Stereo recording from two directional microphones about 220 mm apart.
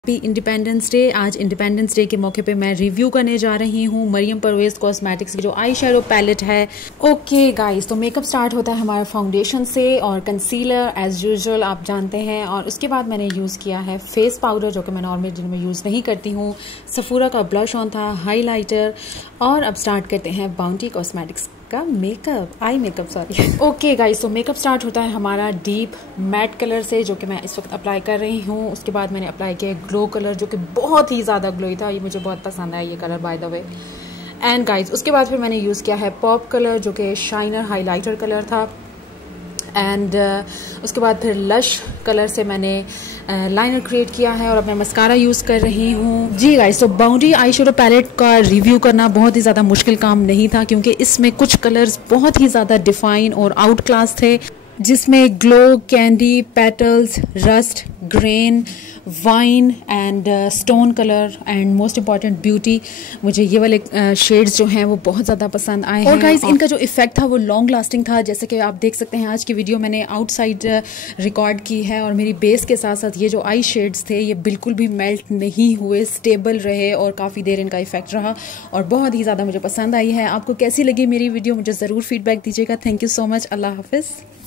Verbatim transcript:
Happy independence day. आज independence day के मौके पे मैं रिव्यू करने जा रही हूँ मरियम परवेज कॉस्मेटिक्स की जो आई शैडो पैलेट है। ओके गाइस, तो मेकअप स्टार्ट होता है हमारा फाउंडेशन से और कंसीलर एज यूजुअल आप जानते हैं, और उसके बाद मैंने यूज़ किया है फेस पाउडर जो कि मैं नॉर्मल दिन में यूज़ नहीं करती हूँ। सफूरा का ब्लश ऑन था, हाईलाइटर, और अब स्टार्ट करते हैं बाउंटी कॉस्मेटिक्स का makeup, eye makeup sorry. Okay guys, तो मेकअप स्टार्ट होता है हमारा डीप मैट कलर से जो कि मैं इस वक्त अप्लाई कर रही हूँ। उसके बाद मैंने अप्लाई किया ग्लो कलर जो कि बहुत ही ज़्यादा ग्लोई था, ये मुझे बहुत पसंद आया ये colour by the way. And guys, उसके बाद फिर मैंने यूज़ किया है पॉप कलर जो कि शाइनर हाईलाइटर कलर था। एंड uh, उसके बाद फिर लश कलर से मैंने लाइनर uh, क्रिएट किया है और अब मैं मस्कारा यूज़ कर रही हूँ। जी गाइस, तो बाउंटी आई शेडो पैलेट का रिव्यू करना बहुत ही ज़्यादा मुश्किल काम नहीं था क्योंकि इसमें कुछ कलर्स बहुत ही ज़्यादा डिफाइन और आउट क्लास थे, जिसमें glow, candy, petals, rust, grain, wine and stone colour and most important beauty, मुझे ये वाले शेड्स uh, जो हैं वो बहुत ज़्यादा पसंद आए हैं। और गाइस, इनका जो इफेक्ट था वो लॉन्ग लास्टिंग था, जैसे कि आप देख सकते हैं आज की वीडियो मैंने आउटसाइड रिकॉर्ड की है और मेरी बेस के साथ साथ ये जो आई शेड्स थे ये बिल्कुल भी मेल्ट नहीं हुए, स्टेबल रहे और काफ़ी देर इनका इफेक्ट रहा और बहुत ही ज़्यादा मुझे पसंद आई है। आपको कैसी लगी मेरी वीडियो मुझे ज़रूर फीडबैक दीजिएगा। Thank you so much. अल्लाह हाफिज़।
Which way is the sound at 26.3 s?
20° left (ahead or behind).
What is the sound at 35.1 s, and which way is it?
A woman's voice, 15° left (ahead or behind).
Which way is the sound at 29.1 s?
10° right (ahead or behind).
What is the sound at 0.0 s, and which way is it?
Speech, 40° left (ahead or behind).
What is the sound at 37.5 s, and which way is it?
A woman's voice, 10° left (ahead or behind).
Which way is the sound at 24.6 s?
5° right (ahead or behind).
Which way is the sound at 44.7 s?
45° left (ahead or behind).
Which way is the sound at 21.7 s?
25° left (ahead or behind).